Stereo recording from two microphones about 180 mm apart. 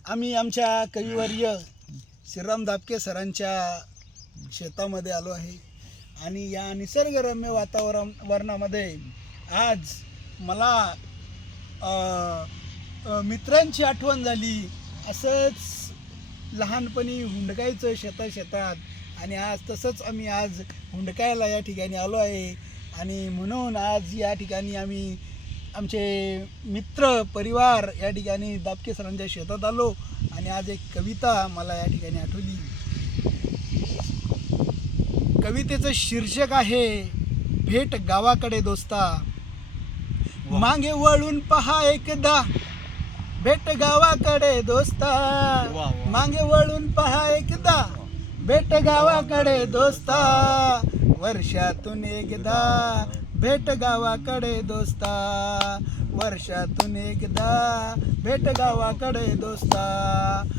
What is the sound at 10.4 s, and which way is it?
Speech, 30° left (ahead or behind).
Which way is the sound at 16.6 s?
60° left (ahead or behind).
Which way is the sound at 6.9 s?
55° left (ahead or behind).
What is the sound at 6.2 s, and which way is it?
Speech, 40° left (ahead or behind).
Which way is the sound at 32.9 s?
75° right (ahead or behind).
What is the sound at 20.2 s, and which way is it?
Speech, 60° left (ahead or behind).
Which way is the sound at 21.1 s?
45° left (ahead or behind).